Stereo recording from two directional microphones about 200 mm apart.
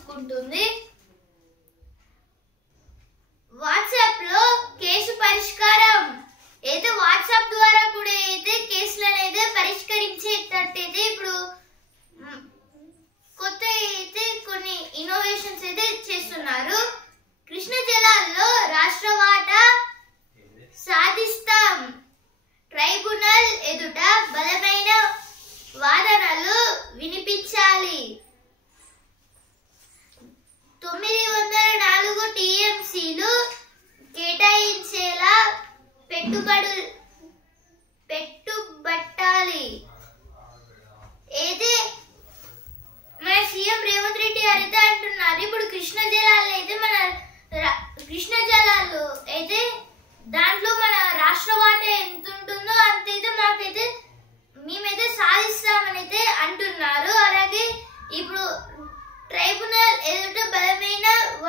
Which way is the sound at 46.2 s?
Centre (ahead or behind).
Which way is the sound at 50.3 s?
Centre (ahead or behind).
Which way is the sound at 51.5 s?
Centre (ahead or behind).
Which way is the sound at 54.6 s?
5° left (ahead or behind).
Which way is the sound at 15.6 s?
Centre (ahead or behind).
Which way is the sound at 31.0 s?
Centre (ahead or behind).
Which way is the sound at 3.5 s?
5° left (ahead or behind).